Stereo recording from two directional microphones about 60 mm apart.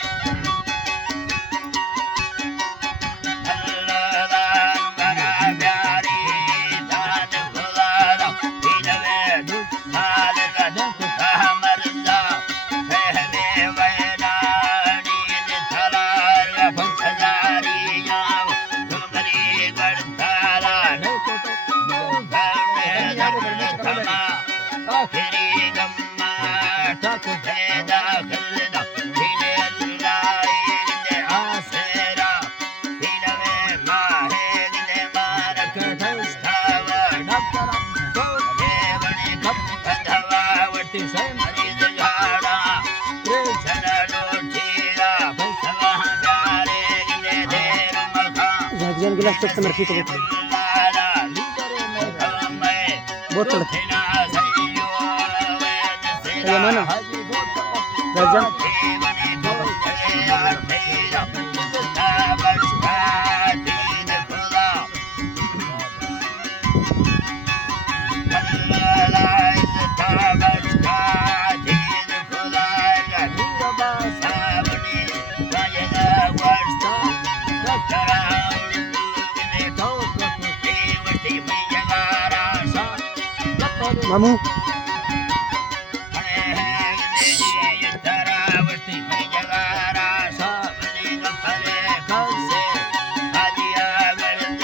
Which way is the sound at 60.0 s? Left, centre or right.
Right.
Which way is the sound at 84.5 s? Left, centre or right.
Centre.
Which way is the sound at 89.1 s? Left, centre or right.
Centre.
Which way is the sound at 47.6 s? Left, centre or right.
Right.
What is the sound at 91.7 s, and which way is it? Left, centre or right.
Music, right.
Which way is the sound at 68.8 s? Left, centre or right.
Right.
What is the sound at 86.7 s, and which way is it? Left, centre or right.
Music, right.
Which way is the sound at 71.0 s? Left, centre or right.
Right.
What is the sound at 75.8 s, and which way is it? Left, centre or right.
Music, right.